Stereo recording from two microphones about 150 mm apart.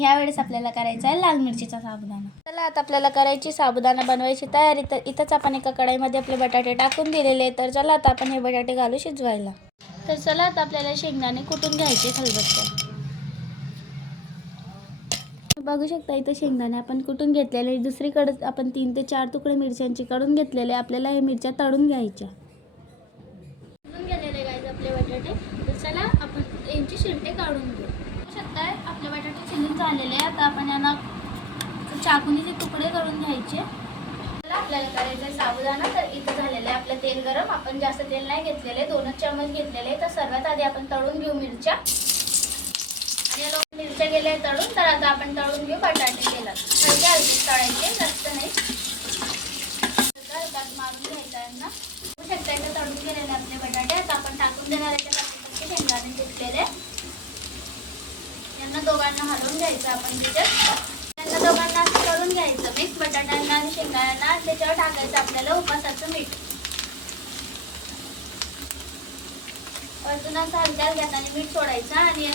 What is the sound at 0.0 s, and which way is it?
A woman's voice, 30° left (ahead or behind).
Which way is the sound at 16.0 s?
40° left (ahead or behind).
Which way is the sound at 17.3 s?
25° left (ahead or behind).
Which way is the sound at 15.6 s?
20° left (ahead or behind).